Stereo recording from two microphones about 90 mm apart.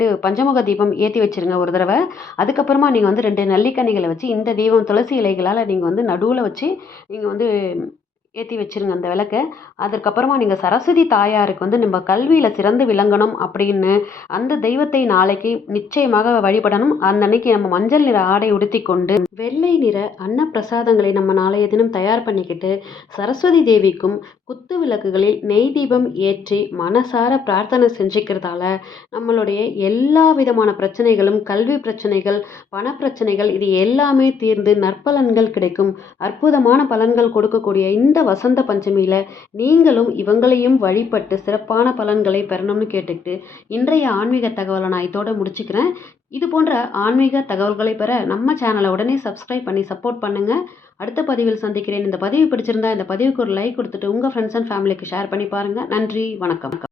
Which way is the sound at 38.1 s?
35° left (ahead or behind).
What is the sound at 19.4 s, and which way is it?
A woman's voice, 40° left (ahead or behind).